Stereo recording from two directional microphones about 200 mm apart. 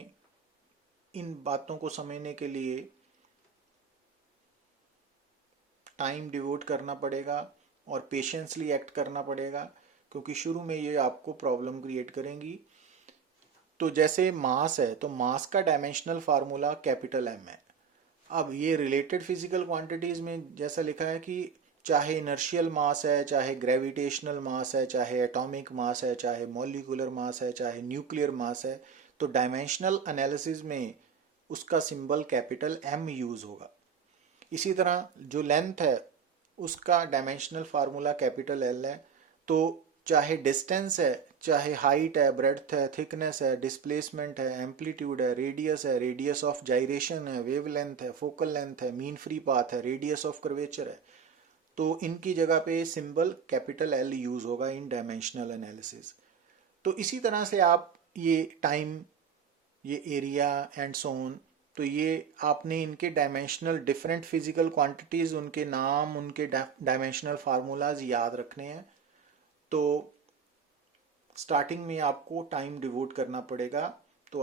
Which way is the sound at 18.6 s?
40° right (ahead or behind).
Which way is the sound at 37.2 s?
35° right (ahead or behind).